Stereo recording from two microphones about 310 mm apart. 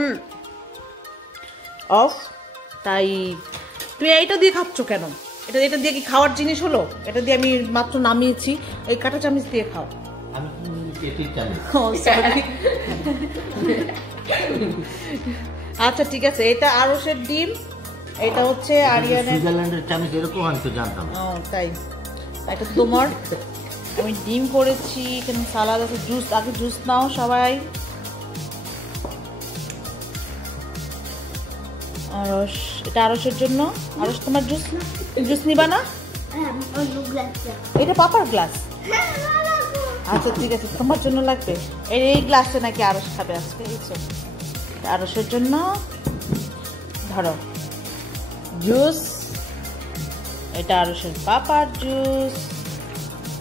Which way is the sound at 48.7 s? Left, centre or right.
Centre.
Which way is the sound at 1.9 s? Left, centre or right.
Centre.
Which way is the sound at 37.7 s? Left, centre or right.
Centre.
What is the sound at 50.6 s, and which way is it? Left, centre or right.
Speech, centre.